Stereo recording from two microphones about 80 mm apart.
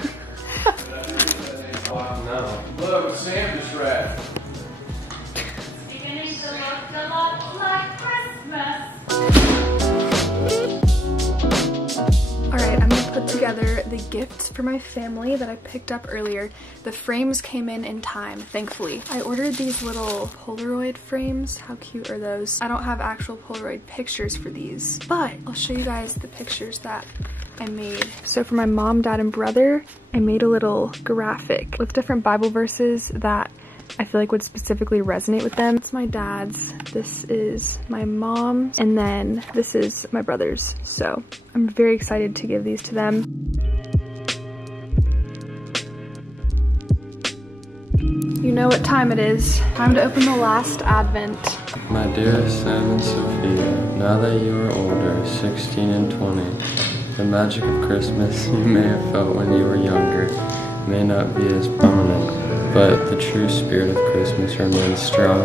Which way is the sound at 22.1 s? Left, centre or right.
Left.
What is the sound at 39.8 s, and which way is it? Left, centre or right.
Speech, centre.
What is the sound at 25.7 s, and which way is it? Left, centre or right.
Speech, left.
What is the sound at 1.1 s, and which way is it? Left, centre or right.
Music, left.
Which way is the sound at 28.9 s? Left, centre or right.
Left.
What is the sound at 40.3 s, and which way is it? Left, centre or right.
Speech, left.